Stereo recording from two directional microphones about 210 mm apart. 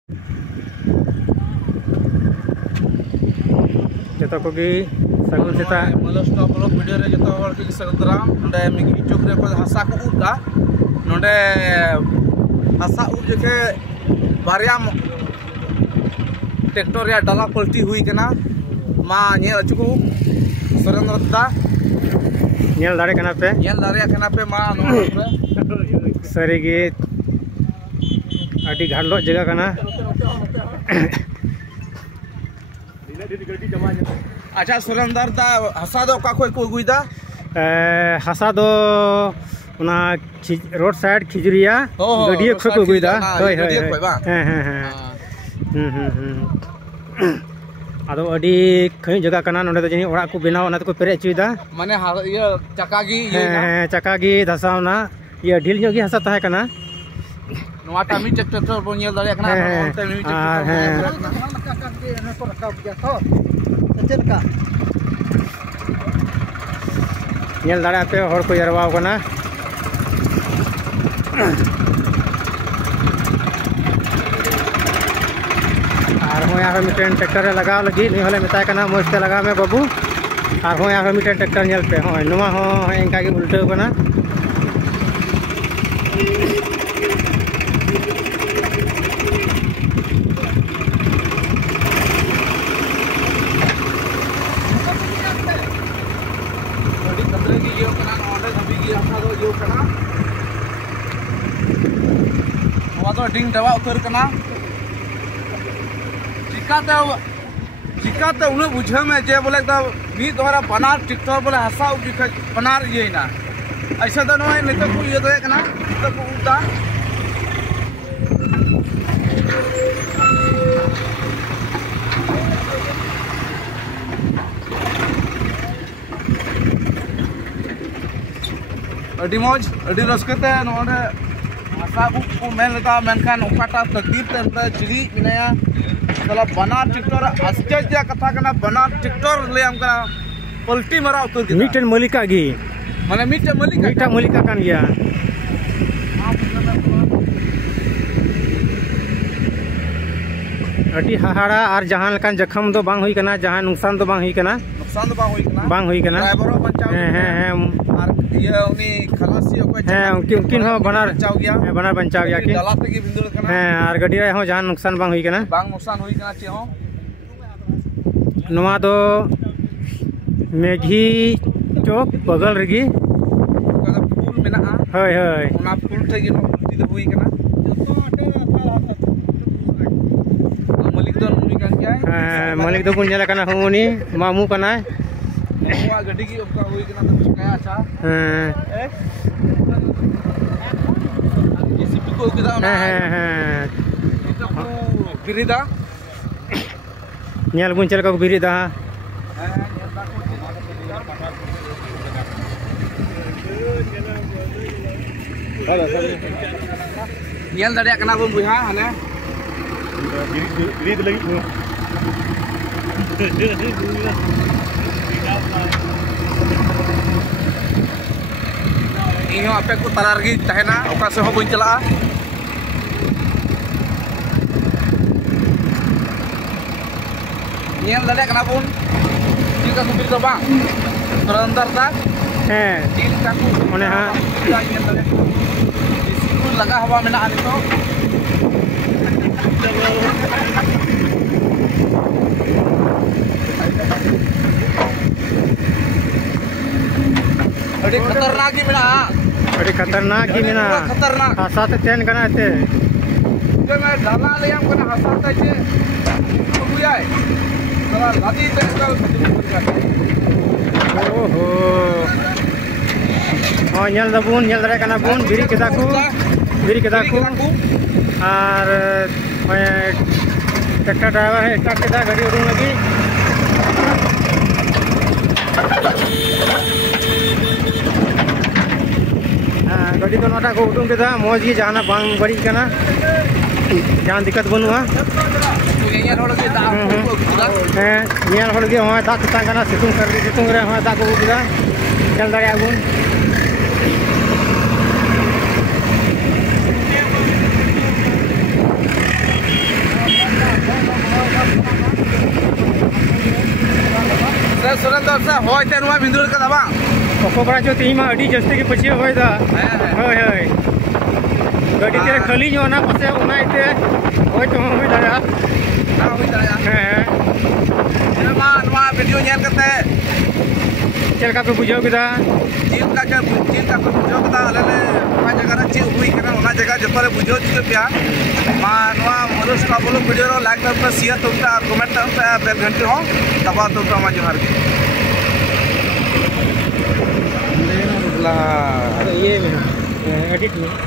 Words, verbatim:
जतो को गी सगुन सेता मलस्टॉप ब्लॉग वीडियो रे जतो हर के सगुनराम नोडे मिगी चोक रे को हासा को उदा नोडे हासा उ जके बारिया ट्रैक्टर या डाला पलटी हुई कना मा नेल अचुकु सुरेंद्र दा नेल दारे कना पे नेल दारे कना पे मा नो सरी गे आटी घालो जगह कना अच्छा सुरेंद्र दा हसा दो का कोई को गुइदा हसा दो उना रोड साइड खिजरिया गडिया खो को गुइदा होय होय हां हां हां हम हम आदो अडी खई जगह कना नोडे जनी ओड़ा को बेनाव ना को पेरे चुइदा माने ये चका गी ये चका गी धसावना ये ढील जो गी हसा ताहे कना नोटा मी ट्रैक्टर बो नेल दाले कना ओनते मी ट्रैक्टर को रखा गया तो चल का नेल दाले पे हर को यरवाव कना और हो यहाँ पे मिटेन ट्रैक्टर लगा लगी नहीं हले मिताय कना मस्ते लगा में बाबू और हो यहाँ पे मिटेन ट्रैक्टर नेल पे हो नुमा हो इनका के उल्टे कना डिंग दवा उतर कना चिकाते चिकाते उन बुझे में जे बोले तो मी द्वारा बनार ट्रैक्टर बोले हसा उखा बनार ये ना ऐसा तो नय नित को ये दे कना तो को उता अडी मौज अडी रसकते नोडे हसा को मेन लगा मेनखान ओकाटा तकदीर ते चिली मिनाया चला बनार ट्रैक्टर आश्चर्य कथा कना बनार ट्रैक्टर ले हम कना पलटी मारा उतर के मिटन मलिका गी माने मिटन मलिका मिटन मलिका कान गया अटी हाहाड़ा और जहां लकान जखम दो बांग हुई कना जहां नुकसान दो बांग हुई कना नुकसान दो बांग हुई कना बांग हुई कना ड्राइवर बचाव हैं हैं और ये उनी खलासी को हैं उनकी उनकिन हो बनार बचाव गया बनार बचाव गया कि डाला तक बिंदुल कना हैं और गडी रे हो जहां नुकसान बांग हुई कना बांग नुकसान हुई कना चे हो नवा दो मेघी चौक बगल रगी का फूल मेना होय होय उना फूल ठगी नो फूल दो हुई कना मलिक दो उनी का क्या है मलिक दो कुंजला कना होनी मामू कना Lagi opka hui kena terus kayak aja. Eh. Isi pikul kita ona. Kita ku birida. Nyal muncul ka ku birida. Eh, nyal ta ku. Halo, nyal tadi kena bom buha hane. Birid lagi. Inyo apa ku talar lagi tahena oka seho bun celaa. Nyal tadi kena bom. Jika ku birid bang. Sebentar tak? Eh. Jika ku mana ha? Nyal tadi. Disitu laga hawa menaan itu. Adi खतरनाक ही मिला adi खतरनाक ही मिला खतरनाक हसाते चैन करना थे जो मैं डाला ले हम करना हसाता है तो हुआ है साला लाती पे कल ओहो oh nyal da bun nyal dare kana bun biri kita ku biri kita ku और ट्रैक्टर ड्राइवर है स्टार्ट किया गाड़ी उड़ने लगी गाड़ी को नोटा को उठूं किया मौज ही जहाँ बांग बड़ी करना जहाँ दिक्कत बनूआ नियल हड़ गए वहाँ दाग तंग करना सितुंग कर दी सितुंग रे वहाँ दाग को उठा चल दाड़े बुन सुरेंद्र से होय ते नुआ बिंदुर का दबा ओको बड़ा जो तीमा अडी जस्ते के पछिए होय दा होय होय गाड़ी तेरे खाली जो ना पसे उना इते होय तो होय दाया ना होय दाया हां ये मा नुआ वीडियो नेल करते चल का पे बुझाओ किदा चील का के चील का पे बुझाओ किदा ले ले वहां जगह रा ची हुई करना उना जगह जपर बुझाओ चिते पिया मा नुआ मनुष्य का बोलो वीडियो रो लाइक कर शेयर तुमता कमेंट तुमता बेल घंटी हो दबा तो मा जोहार ये में एडिट में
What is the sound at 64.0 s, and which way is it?
Speech, 40° right (ahead or behind).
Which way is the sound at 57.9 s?
5° left (ahead or behind).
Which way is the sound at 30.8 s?
5° left (ahead or behind).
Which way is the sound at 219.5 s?
Centre (ahead or behind).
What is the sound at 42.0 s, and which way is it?
Speech, 25° left (ahead or behind).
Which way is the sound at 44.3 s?
Centre (ahead or behind).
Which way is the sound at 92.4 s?
30° left (ahead or behind).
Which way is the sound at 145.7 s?
45° right (ahead or behind).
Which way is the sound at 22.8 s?
5° left (ahead or behind).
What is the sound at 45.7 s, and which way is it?
Speech, 5° left (ahead or behind).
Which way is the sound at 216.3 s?
20° left (ahead or behind).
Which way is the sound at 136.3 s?
Centre (ahead or behind).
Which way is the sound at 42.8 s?
Centre (ahead or behind).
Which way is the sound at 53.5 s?
5° left (ahead or behind).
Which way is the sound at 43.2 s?
15° left (ahead or behind).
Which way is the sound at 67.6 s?
5° left (ahead or behind).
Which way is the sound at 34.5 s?
40° left (ahead or behind).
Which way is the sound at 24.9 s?
Centre (ahead or behind).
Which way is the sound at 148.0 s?
50° right (ahead or behind).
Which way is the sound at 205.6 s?
50° left (ahead or behind).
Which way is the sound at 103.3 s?
10° left (ahead or behind).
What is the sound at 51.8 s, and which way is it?
Speech, 25° left (ahead or behind).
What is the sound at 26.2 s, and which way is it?
Speech, centre (ahead or behind).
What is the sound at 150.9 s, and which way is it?
Speech, centre (ahead or behind).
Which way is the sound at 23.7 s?
10° left (ahead or behind).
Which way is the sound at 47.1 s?
Centre (ahead or behind).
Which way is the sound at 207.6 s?
Centre (ahead or behind).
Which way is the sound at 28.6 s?
Centre (ahead or behind).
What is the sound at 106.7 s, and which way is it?
A man's voice, 10° left (ahead or behind).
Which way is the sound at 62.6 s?
10° right (ahead or behind).